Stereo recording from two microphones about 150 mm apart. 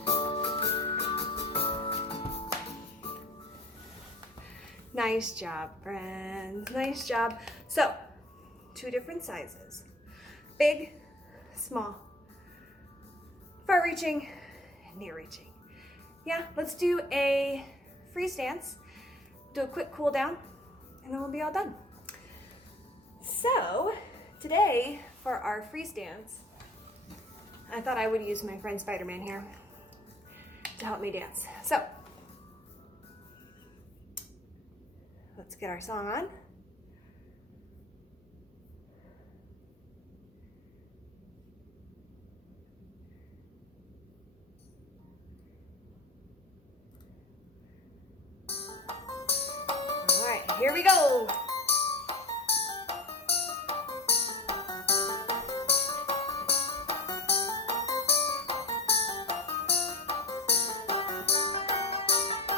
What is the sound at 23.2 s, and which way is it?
A woman's voice, 35° left (ahead or behind).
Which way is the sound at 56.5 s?
40° left (ahead or behind).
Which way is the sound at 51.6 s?
40° left (ahead or behind).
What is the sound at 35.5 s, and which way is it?
A woman's voice, 15° left (ahead or behind).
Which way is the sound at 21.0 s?
Centre (ahead or behind).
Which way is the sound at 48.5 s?
40° left (ahead or behind).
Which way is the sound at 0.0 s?
40° left (ahead or behind).